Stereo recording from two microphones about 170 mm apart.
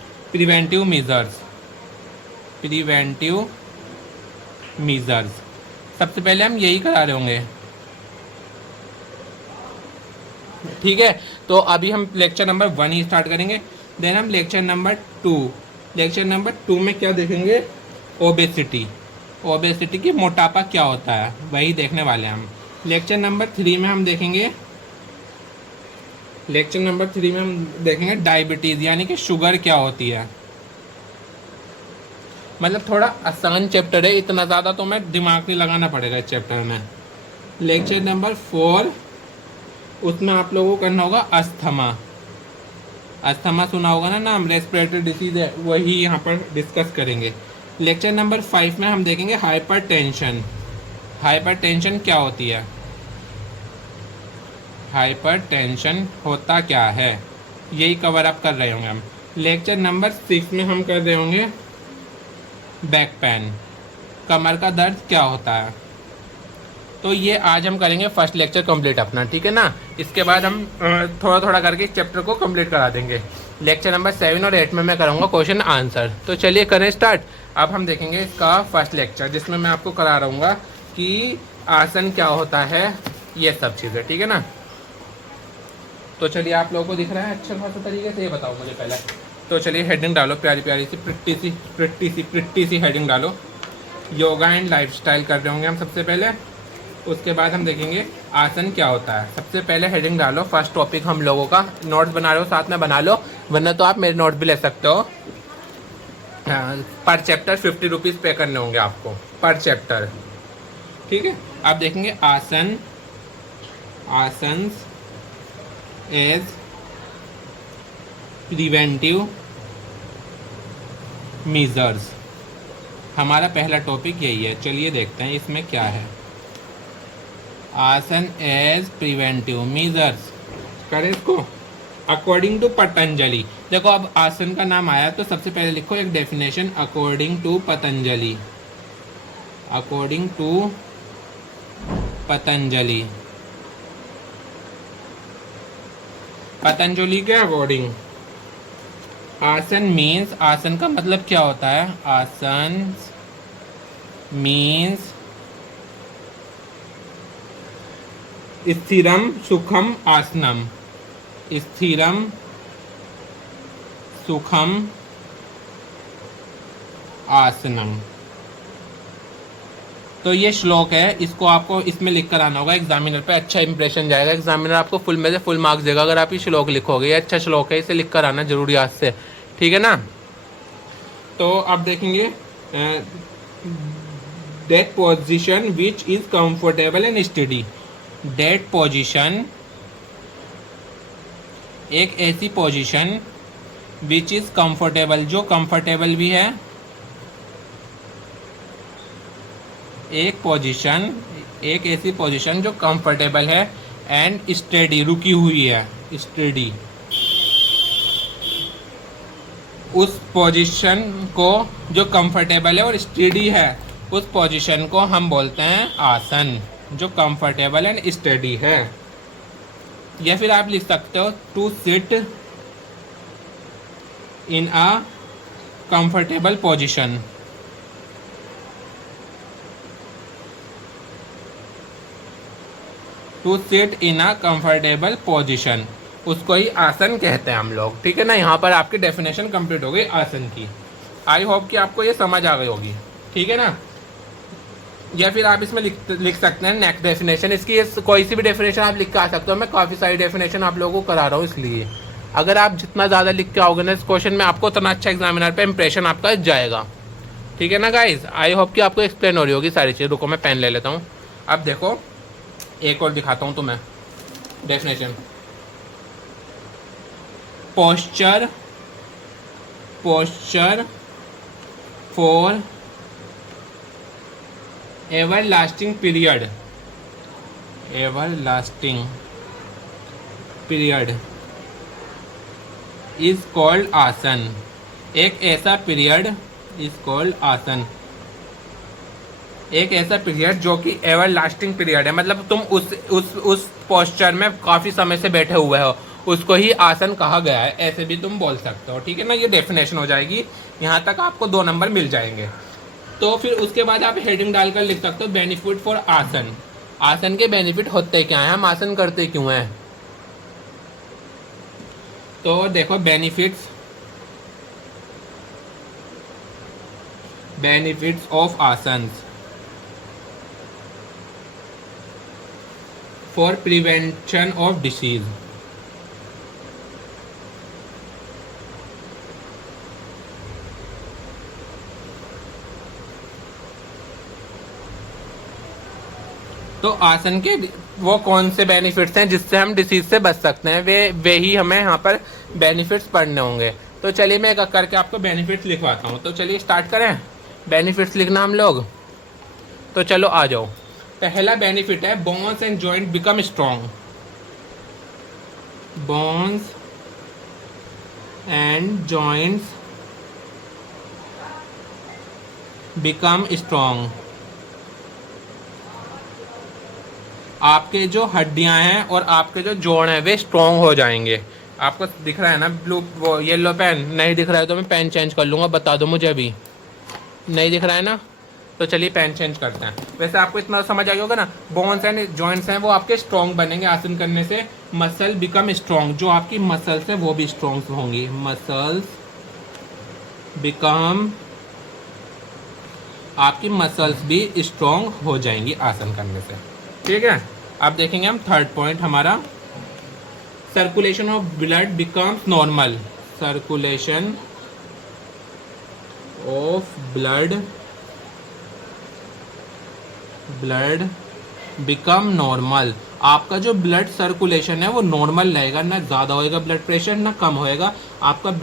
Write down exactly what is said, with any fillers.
Preventive measures preventive measures सबसे पहले हम यही करा रहे होंगे, ठीक है। तो अभी हम लेक्चर नंबर वन ही स्टार्ट करेंगे, देन हम lecture number two lecture number two में क्या देखेंगे, ओबेसिटी ओबेसिटी की मोटापा क्या होता है वही देखने वाले हैं हम। लेक्चर नंबर थ्री में हम देखेंगे लेक्चर नंबर थ्री में हम देखेंगे डायबिटीज़ यानी कि शुगर क्या होती है। मतलब थोड़ा आसान चैप्टर है, इतना ज़्यादा तो मैं दिमाग नहीं लगाना पड़ेगा इस चैप्टर में। लेक्चर नंबर फोर उसमें आप लोगों को करना होगा अस्थमा अस्थमा सुना होगा ना नाम, रेस्पिरेटरी डिसीज है, वही यहाँ पर डिस्कस करेंगे। लेक्चर नंबर फाइव में हम देखेंगे हाइपरटेंशन हाइपरटेंशन क्या होती है, हाइपरटेंशन होता क्या है, यही कवर अप कर रहे होंगे हम। लेक्चर नंबर सिक्स में हम कर रहे होंगे बैक पेन, कमर का दर्द क्या होता है। तो ये आज हम करेंगे फर्स्ट लेक्चर कंप्लीट अपना, ठीक है ना। इसके बाद हम थोड़ा थोड़ा करके इस चैप्टर को कंप्लीट करा देंगे। लेक्चर नंबर सेवन और एट में मैं कराऊंगा क्वेश्चन आंसर। तो चलिए करें स्टार्ट। अब हम देखेंगे इसका फर्स्ट लेक्चर जिसमें मैं आपको करा रहूँगा कि आसन क्या होता है, ये सब चीज़ें, ठीक है ना। तो चलिए आप लोगों को दिख रहा है अच्छे खासा तरीके से, ये बताओ मुझे पहले। तो चलिए हेडिंग डालो, प्यारी प्यारी सी प्रिट्टी सी प्रिट्टी सी प्रिट्टी सी हेडिंग डालो। योगा एंड लाइफस्टाइल कर रहे होंगे हम सबसे पहले, उसके बाद हम देखेंगे आसन क्या होता है। सबसे पहले हेडिंग डालो, फर्स्ट टॉपिक हम लोगों का। नोट्स बना रहे हो साथ में बना लो, वरना तो आप मेरे नोट भी ले सकते हो। पर चैप्टर फिफ्टी रुपीज़ पे करने होंगे आपको पर चैप्टर, ठीक है। आप देखेंगे आसन आसन एज प्रिवेंटिव मेजर्स, हमारा पहला टॉपिक यही है। चलिए देखते हैं इसमें क्या है। आसन एज प्रिवेंटिव मेजर्स करें इसको अकॉर्डिंग टू पतंजलि। देखो अब आसन का नाम आया तो सबसे पहले लिखो एक definition, according to Patanjali according to Patanjali Patanjali के अकॉर्डिंग आसन मीन्स, आसन का मतलब क्या होता है, आसन मीन्स स्थिरम सुखम आसनम स्थिरम सुखम आसनम। तो ये श्लोक है, इसको आपको इसमें लिख कर आना होगा एग्जामिनर पे, अच्छा इंप्रेशन जाएगा। एग्जामिनर आपको फुल में से फुल मार्क्स देगा अगर आप ये श्लोक लिखोगे। ये अच्छा श्लोक है, इसे लिख कर आना जरूरी आज से, ठीक है ना। तो अब देखेंगे that position which is comfortable and study. That position एक ऐसी पोजीशन विच इज कंफर्टेबल, जो कंफर्टेबल भी है, एक पोजीशन एक ऐसी पोजीशन जो कंफर्टेबल है एंड स्टेडी, रुकी हुई है, स्टेडी। उस पोजीशन को जो कंफर्टेबल है और स्टेडी है, उस पोजीशन को हम बोलते हैं आसन, जो कंफर्टेबल एंड स्टेडी है। या फिर आप लिख सकते हो to sit in a comfortable position. To sit in a comfortable position, उसको ही आसन कहते हैं हम लोग। ठीक है ना, यहाँ पर आपकी डेफिनेशन कंप्लीट हो गई आसन की। आई होप कि आपको ये समझ आ गई होगी। ठीक है ना, या फिर आप इसमें लिख लिख सकते हैं नेक्स्ट डेफिनेशन। इसकी कोई सी भी डेफिनेशन आप लिख के आ सकते हो। मैं काफ़ी सारी डेफिनेशन आप लोगों को करा रहा हूँ, इसलिए अगर आप जितना ज़्यादा लिख के आओगे ना इस क्वेश्चन में, आपको उतना अच्छा एग्जामिनर पे इंप्रेशन आपका जाएगा। ठीक है ना गाइज, आई होप कि आपको एक्सप्लेन हो रही होगी सारी चीज़। रुको मैं पेन ले लेता हूँ। अब देखो एक और दिखाता हूँ तुम्हें definition. Posture posture for ever lasting period, ever lasting period is called आसन। एक ऐसा पीरियड इज कॉल्ड आसन, एक ऐसा पीरियड जो कि एवर लास्टिंग पीरियड है, मतलब तुम उस उस उस पोस्चर में काफ़ी समय से बैठे हुए हो, उसको ही आसन कहा गया है, ऐसे भी तुम बोल सकते हो। ठीक है ना, ये डेफिनेशन हो जाएगी। यहाँ तक आपको दो नंबर मिल जाएंगे। तो फिर उसके बाद आप हेडिंग डालकर लिख सकते हो बेनिफिट फॉर आसन। आसन के बेनिफिट होते क्या हैं, हम आसन करते क्यों हैं। तो देखो बेनिफिट्स बेनिफिट्स ऑफ आसन फॉर प्रिवेंशन ऑफ डिसीज। तो आसन के वो कौन से बेनिफिट्स हैं जिससे हम डिसीज से बच सकते हैं, वे वे ही हमें यहाँ पर बेनिफिट्स पढ़ने होंगे। तो चलिए मैं एक करके आपको बेनिफिट्स लिखवाता हूँ। तो चलिए स्टार्ट करें बेनिफिट्स लिखना हम लोग। तो चलो आ जाओ। पहला बेनिफिट है bones and joint become strong. Bones and joints become strong. आपके जो हड्डियां हैं और आपके जो जोड़ हैं वे स्ट्रॉन्ग हो जाएंगे। आपको दिख रहा है ना ब्लू वो येलो पेन, नहीं दिख रहा है तो मैं पेन चेंज कर लूँगा, बता दो मुझे। अभी नहीं दिख रहा है ना, तो चलिए पेन चेंज करते हैं। वैसे आपको इतना समझ आ गया होगा ना, बोन्स एंड जॉइंट्स हैं वो आपके स्ट्रॉन्ग बनेंगे आसन करने से। मसल बिकम स्ट्रॉन्ग, जो आपकी मसल्स है वो भी स्ट्रॉन्ग होंगी। मसल्स बिकम, आपकी मसल्स भी स्ट्रॉन्ग हो जाएंगी आसन करने से। ठीक है, अब देखेंगे हम थर्ड पॉइंट हमारा, circulation of blood becomes normal. Circulation of blood blood become normal. आपका जो ब्लड सर्कुलेशन है वो नॉर्मल रहेगा, ना ज़्यादा होएगा ब्लड प्रेशर ना कम होएगा। आपका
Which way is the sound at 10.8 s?
30° right (ahead or behind).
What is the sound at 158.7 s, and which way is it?
Speech, 40° right (ahead or behind).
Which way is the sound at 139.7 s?
40° right (ahead or behind).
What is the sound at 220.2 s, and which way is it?
A man's voice, 35° right (ahead or behind).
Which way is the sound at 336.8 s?
30° right (ahead or behind).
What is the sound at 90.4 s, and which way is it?
Speech, 20° right (ahead or behind).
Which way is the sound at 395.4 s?
30° right (ahead or behind).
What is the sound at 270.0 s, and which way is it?
Speech, 35° right (ahead or behind).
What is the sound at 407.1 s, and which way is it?
A man's voice, 30° right (ahead or behind).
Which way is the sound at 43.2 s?
40° right (ahead or behind).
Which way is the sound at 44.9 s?
25° right (ahead or behind).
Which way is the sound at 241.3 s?
25° right (ahead or behind).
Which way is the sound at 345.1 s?
45° right (ahead or behind).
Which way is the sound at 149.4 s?
45° right (ahead or behind).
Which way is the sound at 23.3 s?
40° right (ahead or behind).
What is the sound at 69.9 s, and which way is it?
Speech, 5° right (ahead or behind).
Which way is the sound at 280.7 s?
35° right (ahead or behind).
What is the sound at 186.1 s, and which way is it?
Speech, 45° right (ahead or behind).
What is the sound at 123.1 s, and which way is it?
A man's voice, 45° right (ahead or behind).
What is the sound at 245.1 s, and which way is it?
Speech, 25° right (ahead or behind).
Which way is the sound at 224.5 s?
30° right (ahead or behind).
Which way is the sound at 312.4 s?
50° right (ahead or behind).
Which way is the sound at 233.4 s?
35° right (ahead or behind).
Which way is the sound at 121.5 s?
40° right (ahead or behind).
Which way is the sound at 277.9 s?
30° right (ahead or behind).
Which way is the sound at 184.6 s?
35° right (ahead or behind).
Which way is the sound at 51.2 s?
40° right (ahead or behind).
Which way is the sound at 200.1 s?
35° right (ahead or behind).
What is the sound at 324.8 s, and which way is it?
A man's voice, 35° right (ahead or behind).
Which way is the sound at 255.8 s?
Centre (ahead or behind).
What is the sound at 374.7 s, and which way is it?
A man's voice, 35° left (ahead or behind).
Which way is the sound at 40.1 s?
50° right (ahead or behind).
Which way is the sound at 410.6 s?
25° right (ahead or behind).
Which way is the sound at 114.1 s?
35° right (ahead or behind).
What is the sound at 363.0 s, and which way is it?
Speech, 30° right (ahead or behind).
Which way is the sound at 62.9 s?
40° right (ahead or behind).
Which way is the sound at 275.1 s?
55° right (ahead or behind).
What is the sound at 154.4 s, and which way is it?
Speech, 45° right (ahead or behind).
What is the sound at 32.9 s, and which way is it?
Speech, 20° right (ahead or behind).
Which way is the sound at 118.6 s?
35° right (ahead or behind).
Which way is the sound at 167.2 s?
45° right (ahead or behind).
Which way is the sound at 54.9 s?
40° right (ahead or behind).